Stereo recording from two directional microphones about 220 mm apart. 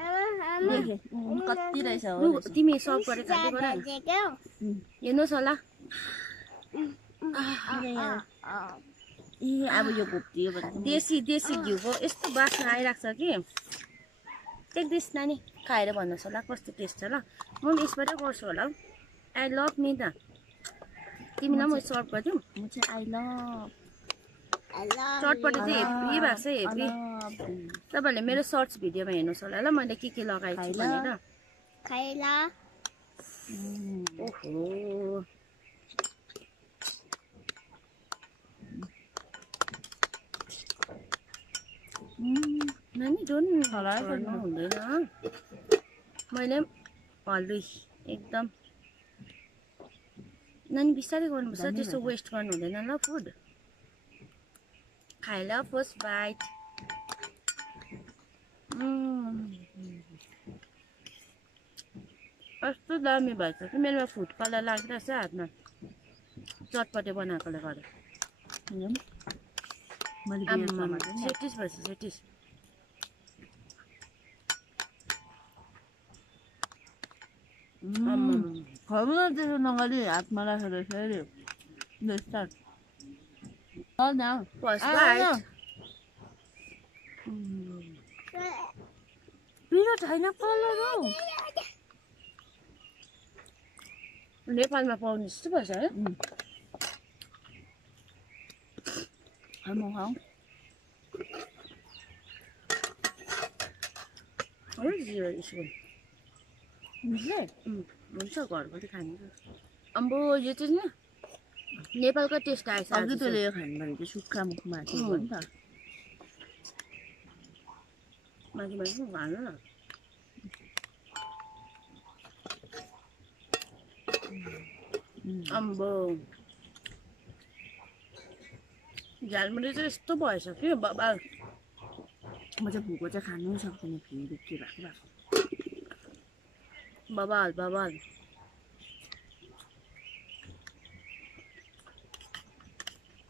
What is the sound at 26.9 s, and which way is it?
Dishes, 10° left (ahead or behind).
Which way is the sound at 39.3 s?
15° left (ahead or behind).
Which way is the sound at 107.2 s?
15° left (ahead or behind).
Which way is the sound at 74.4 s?
15° left (ahead or behind).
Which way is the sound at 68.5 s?
15° left (ahead or behind).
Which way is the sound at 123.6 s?
10° right (ahead or behind).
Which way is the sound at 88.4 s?
25° left (ahead or behind).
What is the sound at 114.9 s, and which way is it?
Speech, 5° right (ahead or behind).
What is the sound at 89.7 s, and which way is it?
Speech, 15° left (ahead or behind).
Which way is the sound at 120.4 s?
20° left (ahead or behind).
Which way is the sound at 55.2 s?
5° right (ahead or behind).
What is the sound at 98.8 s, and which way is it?
Throat clearing, 10° right (ahead or behind).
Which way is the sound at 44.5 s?
10° right (ahead or behind).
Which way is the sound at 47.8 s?
5° right (ahead or behind).